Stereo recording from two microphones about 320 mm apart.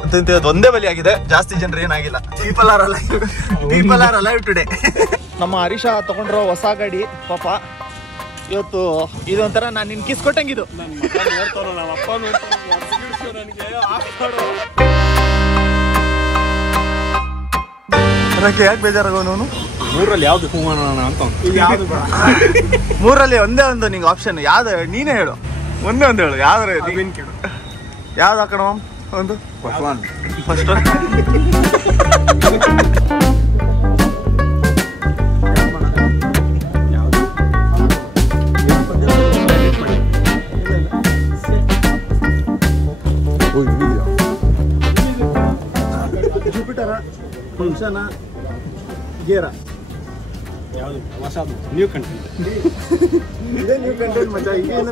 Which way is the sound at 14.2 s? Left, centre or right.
Centre.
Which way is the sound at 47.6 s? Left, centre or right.
Centre.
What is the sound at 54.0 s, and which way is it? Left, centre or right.
Speech, centre.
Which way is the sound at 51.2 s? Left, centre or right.
Centre.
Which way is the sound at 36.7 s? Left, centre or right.
Centre.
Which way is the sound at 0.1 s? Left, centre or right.
Centre.